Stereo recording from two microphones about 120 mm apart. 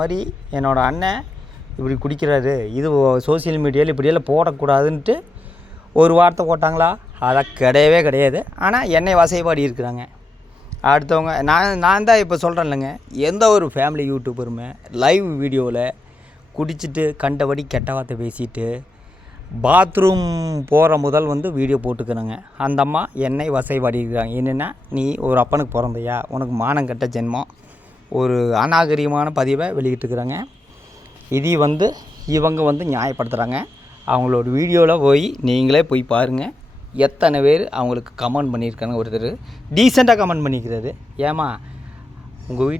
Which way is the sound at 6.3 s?
25° right (ahead or behind).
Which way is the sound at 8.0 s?
15° right (ahead or behind).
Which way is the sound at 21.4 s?
15° right (ahead or behind).